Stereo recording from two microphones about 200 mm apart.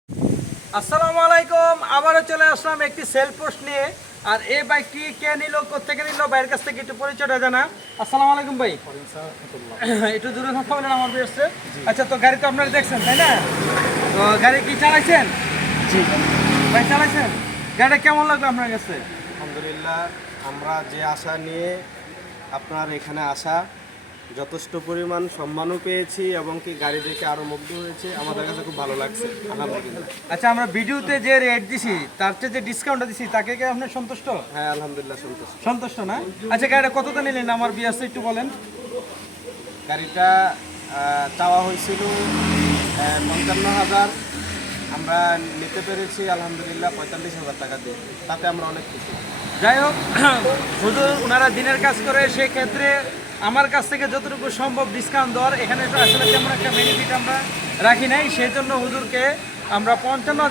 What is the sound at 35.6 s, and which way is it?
Speech, centre (ahead or behind).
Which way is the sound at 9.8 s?
Centre (ahead or behind).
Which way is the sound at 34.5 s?
15° right (ahead or behind).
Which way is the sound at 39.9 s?
20° right (ahead or behind).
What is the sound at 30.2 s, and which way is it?
Speech, centre (ahead or behind).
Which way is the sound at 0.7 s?
Centre (ahead or behind).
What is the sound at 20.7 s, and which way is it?
Speech, 20° right (ahead or behind).